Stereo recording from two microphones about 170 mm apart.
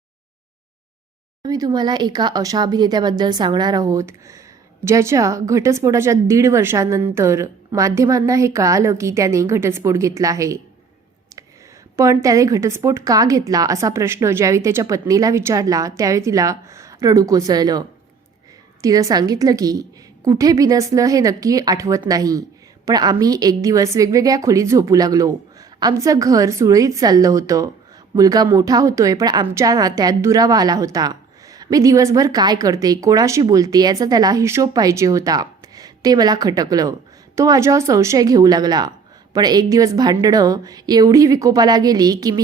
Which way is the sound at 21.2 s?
20° right (ahead or behind).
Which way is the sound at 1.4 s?
20° right (ahead or behind).